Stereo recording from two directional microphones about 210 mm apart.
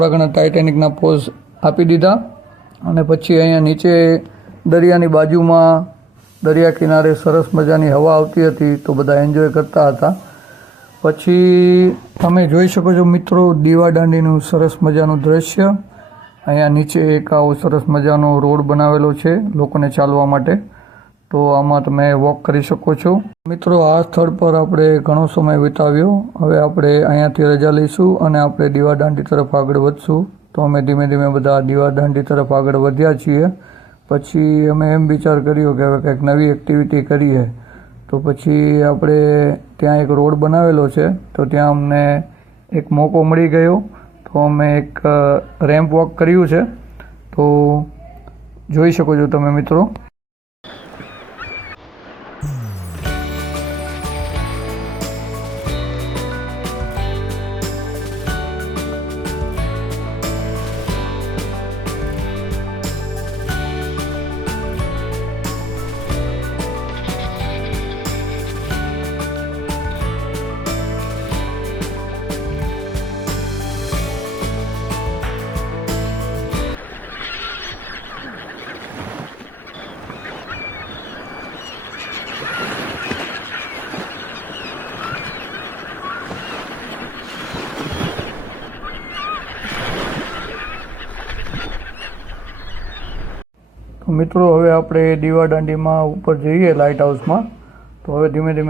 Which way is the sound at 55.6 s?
Centre (ahead or behind).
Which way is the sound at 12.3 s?
35° right (ahead or behind).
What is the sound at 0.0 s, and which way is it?
A man's voice, 35° right (ahead or behind).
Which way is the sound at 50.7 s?
5° left (ahead or behind).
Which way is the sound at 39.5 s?
25° right (ahead or behind).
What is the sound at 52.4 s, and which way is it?
Music, centre (ahead or behind).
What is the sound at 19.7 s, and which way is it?
Speech, 20° right (ahead or behind).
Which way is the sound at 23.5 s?
30° right (ahead or behind).